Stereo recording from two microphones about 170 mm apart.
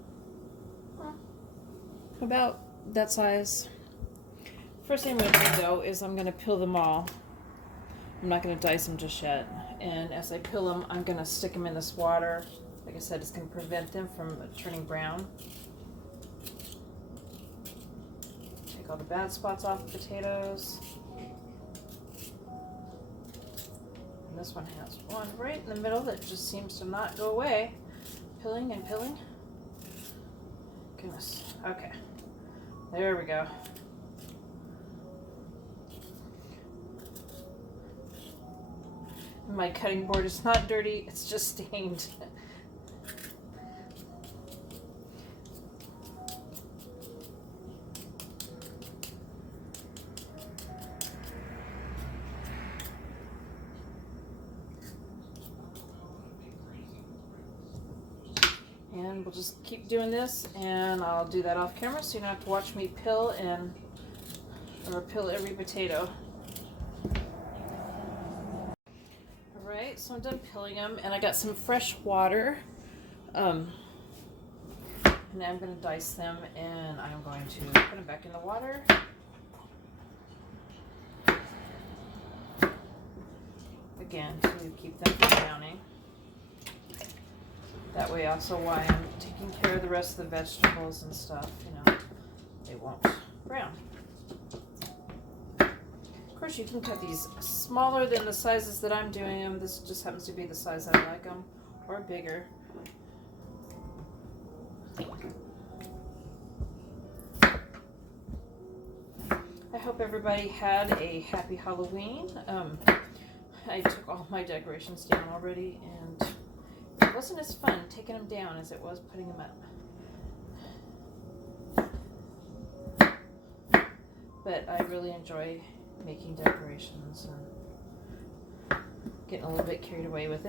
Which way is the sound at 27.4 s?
20° left (ahead or behind).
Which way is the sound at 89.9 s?
20° left (ahead or behind).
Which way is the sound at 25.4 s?
20° left (ahead or behind).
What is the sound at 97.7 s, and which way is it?
A woman's voice, 20° left (ahead or behind).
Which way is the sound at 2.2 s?
50° left (ahead or behind).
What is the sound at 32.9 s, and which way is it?
Speech, 25° left (ahead or behind).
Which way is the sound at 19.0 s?
15° left (ahead or behind).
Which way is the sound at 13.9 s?
25° left (ahead or behind).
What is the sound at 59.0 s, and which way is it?
A woman's voice, 25° left (ahead or behind).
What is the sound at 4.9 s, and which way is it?
A woman's voice, 40° left (ahead or behind).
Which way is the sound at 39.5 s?
20° left (ahead or behind).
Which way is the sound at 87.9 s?
20° left (ahead or behind).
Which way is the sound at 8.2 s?
45° left (ahead or behind).